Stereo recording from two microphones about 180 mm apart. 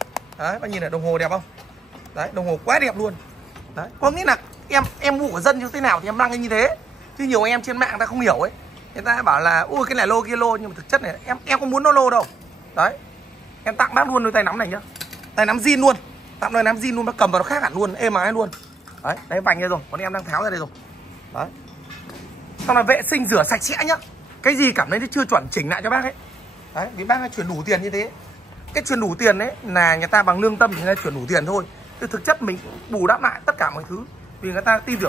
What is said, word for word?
Đấy, bác nhìn này, đồng hồ đẹp không? Đấy, đồng hồ quá đẹp luôn. Đấy, có nghĩa là em em mua của dân như thế nào thì em đăng như thế. Chứ nhiều anh em trên mạng ta không hiểu ấy. Người ta bảo là ui cái này lô kia lô, nhưng mà thực chất này em em không muốn nó lô đâu. Đấy. Em tặng bác luôn đôi tay nắm này nhá. Tay nắm zin luôn. Tặng đôi nắm zin luôn, bác cầm vào nó khác hẳn luôn, êm ái luôn. Đấy, đấy vành đây rồi, còn em đang tháo ra đây rồi. Đấy. Xong là vệ sinh rửa sạch sẽ nhá. Cái gì cảm thấy nó chưa chuẩn chỉnh lại cho bác ấy. Đấy, vì bác chuyển đủ tiền như thế. Cái chuyển đủ tiền đấy là người ta bằng lương tâm thì người ta chuyển đủ tiền thôi. Chứ thực chất mình bù đắp lại tất cả mọi thứ. Vì người ta tin tưởng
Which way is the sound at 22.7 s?
10° left (ahead or behind).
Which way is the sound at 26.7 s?
20° left (ahead or behind).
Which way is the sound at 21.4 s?
Centre (ahead or behind).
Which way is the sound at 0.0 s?
Centre (ahead or behind).